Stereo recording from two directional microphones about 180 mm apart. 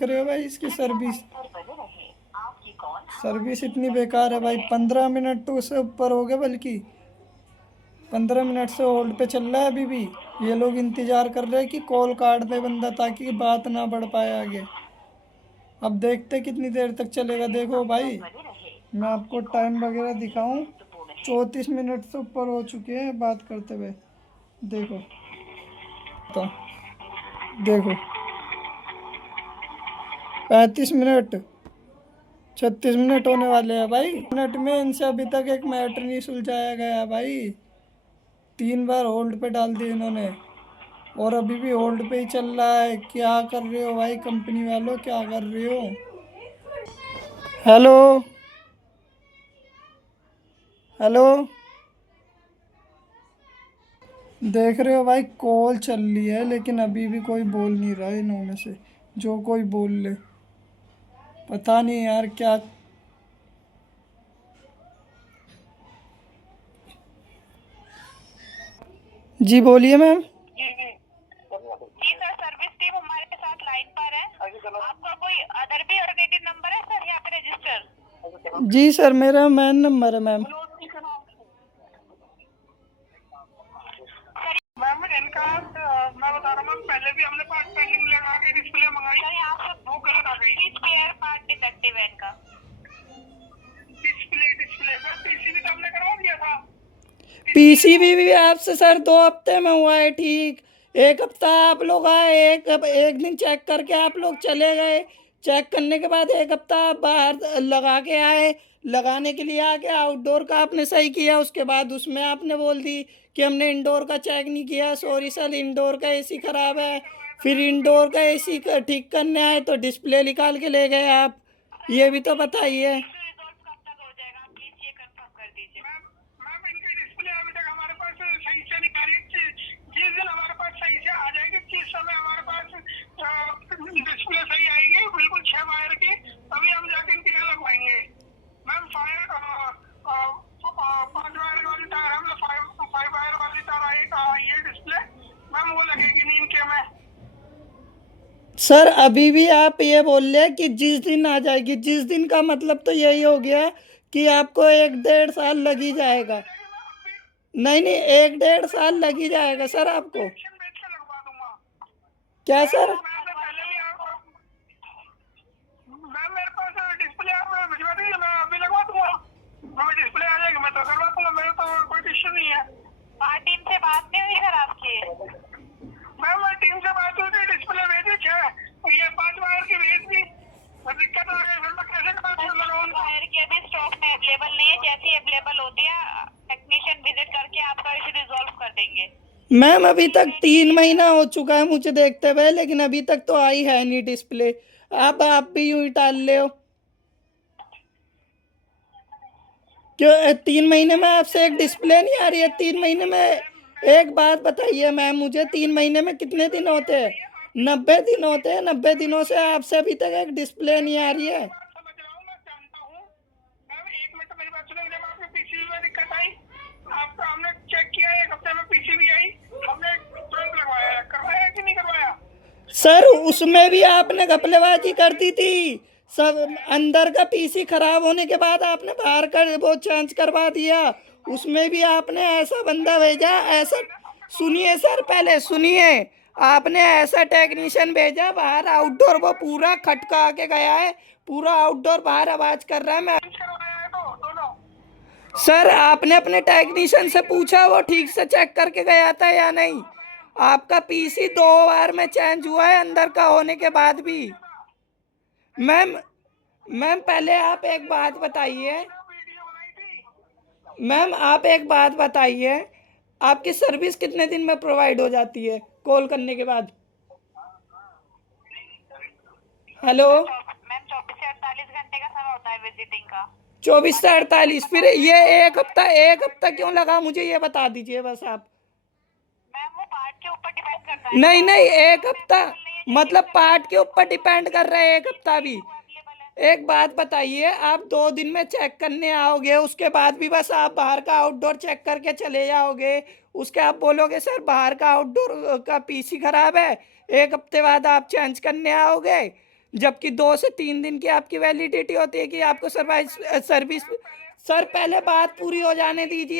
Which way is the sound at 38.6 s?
Centre (ahead or behind).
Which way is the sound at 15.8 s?
Centre (ahead or behind).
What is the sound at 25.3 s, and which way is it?
Music, 45° left (ahead or behind).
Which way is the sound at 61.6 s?
Centre (ahead or behind).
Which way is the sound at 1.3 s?
25° left (ahead or behind).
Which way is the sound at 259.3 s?
20° left (ahead or behind).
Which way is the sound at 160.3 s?
35° left (ahead or behind).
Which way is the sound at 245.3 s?
60° left (ahead or behind).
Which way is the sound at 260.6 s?
50° left (ahead or behind).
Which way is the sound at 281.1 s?
60° left (ahead or behind).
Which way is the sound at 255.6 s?
70° left (ahead or behind).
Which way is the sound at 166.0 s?
40° left (ahead or behind).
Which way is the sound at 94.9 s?
30° left (ahead or behind).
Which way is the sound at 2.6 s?
25° left (ahead or behind).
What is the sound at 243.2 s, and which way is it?
Telephone, 30° left (ahead or behind).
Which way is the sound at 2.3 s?
25° left (ahead or behind).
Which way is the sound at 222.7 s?
50° left (ahead or behind).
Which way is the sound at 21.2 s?
Centre (ahead or behind).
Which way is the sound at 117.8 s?
50° left (ahead or behind).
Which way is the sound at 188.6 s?
40° left (ahead or behind).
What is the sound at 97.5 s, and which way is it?
Speech, 55° left (ahead or behind).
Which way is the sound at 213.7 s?
40° left (ahead or behind).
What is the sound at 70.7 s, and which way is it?
Telephone, 45° left (ahead or behind).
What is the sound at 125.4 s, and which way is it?
Telephone, 40° left (ahead or behind).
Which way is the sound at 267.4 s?
40° left (ahead or behind).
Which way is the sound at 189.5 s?
50° left (ahead or behind).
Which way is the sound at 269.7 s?
50° left (ahead or behind).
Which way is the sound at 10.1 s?
25° left (ahead or behind).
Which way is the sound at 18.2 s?
20° left (ahead or behind).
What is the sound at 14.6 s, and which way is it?
Speech, 25° left (ahead or behind).